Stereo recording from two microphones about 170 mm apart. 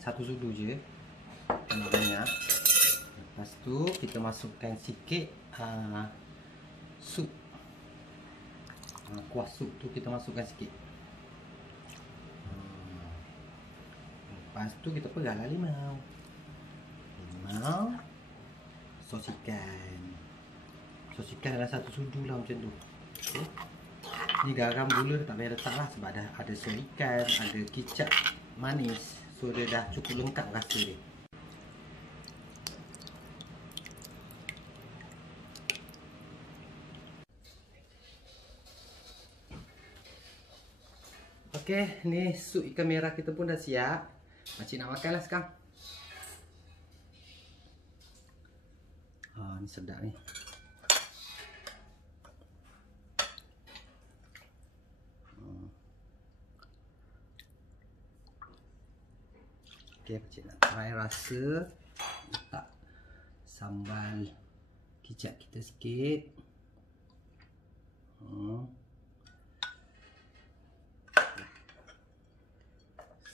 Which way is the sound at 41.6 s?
10° right (ahead or behind).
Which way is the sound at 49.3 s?
40° right (ahead or behind).